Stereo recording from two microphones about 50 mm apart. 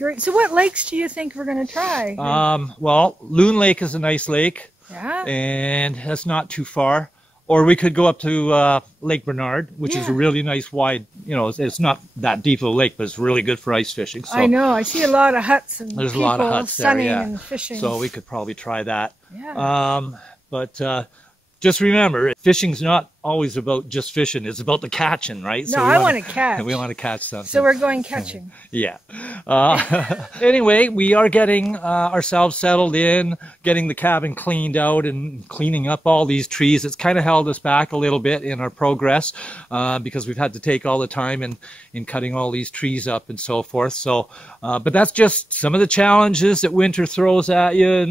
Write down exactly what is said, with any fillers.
Great. So what lakes do you think we're going to try? Um, well, Loon Lake is a nice lake. Yeah. And that's not too far. Or we could go up to uh, Lake Bernard, which yeah. is a really nice wide, you know, it's, it's not that deep of a lake, but it's really good for ice fishing. So I know. I see a lot of huts and there's people a lot of huts sunning there, yeah. and fishing. So we could probably try that. Yeah. Um, but uh, just remember, fishing's not always about just fishing. It's about the catching, right? No, so I want to catch. We want to catch something. So we're going catching. Yeah. Uh, anyway, we are getting uh, ourselves settled in, getting the cabin cleaned out and cleaning up all these trees. It's kind of held us back a little bit in our progress uh, because we've had to take all the time in, in cutting all these trees up and so forth. So, uh, but that's just some of the challenges that winter throws at you.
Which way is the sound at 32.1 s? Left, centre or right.
Centre.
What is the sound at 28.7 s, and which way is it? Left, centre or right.
Speech, left.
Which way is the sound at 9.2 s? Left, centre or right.
Centre.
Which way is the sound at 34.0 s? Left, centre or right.
Left.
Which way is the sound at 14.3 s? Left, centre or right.
Centre.